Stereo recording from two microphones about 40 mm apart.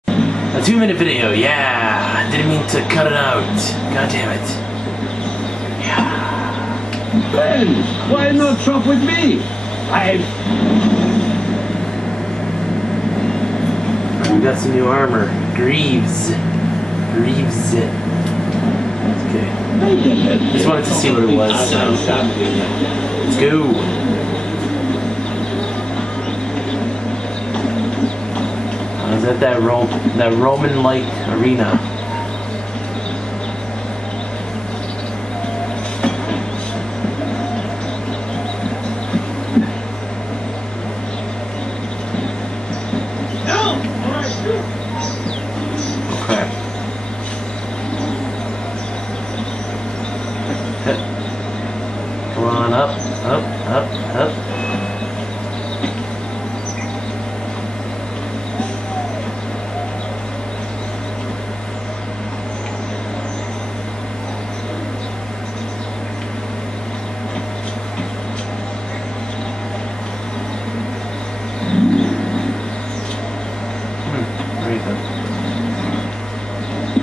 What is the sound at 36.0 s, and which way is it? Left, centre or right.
Train, left.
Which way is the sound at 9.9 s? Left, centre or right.
Left.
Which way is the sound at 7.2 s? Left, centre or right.
Left.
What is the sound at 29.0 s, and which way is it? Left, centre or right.
Speech, centre.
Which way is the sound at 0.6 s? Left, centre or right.
Centre.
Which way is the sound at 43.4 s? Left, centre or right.
Left.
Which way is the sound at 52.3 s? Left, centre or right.
Centre.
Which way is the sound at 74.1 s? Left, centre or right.
Centre.